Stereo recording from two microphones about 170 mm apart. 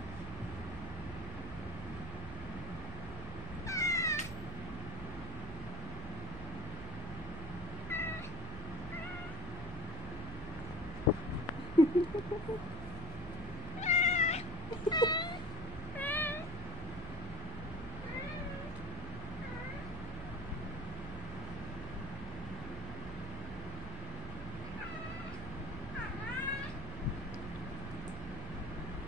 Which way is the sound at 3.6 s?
20° left (ahead or behind).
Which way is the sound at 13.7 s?
45° left (ahead or behind).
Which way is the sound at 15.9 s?
10° left (ahead or behind).